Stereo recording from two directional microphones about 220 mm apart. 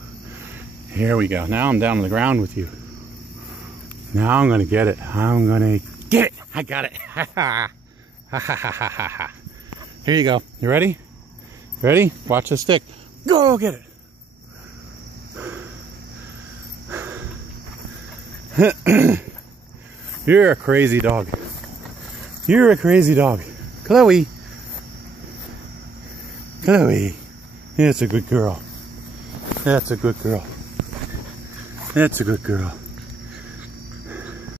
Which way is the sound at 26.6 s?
5° right (ahead or behind).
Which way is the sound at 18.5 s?
10° right (ahead or behind).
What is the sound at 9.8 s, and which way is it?
Cricket, 20° right (ahead or behind).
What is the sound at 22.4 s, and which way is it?
Speech, 5° right (ahead or behind).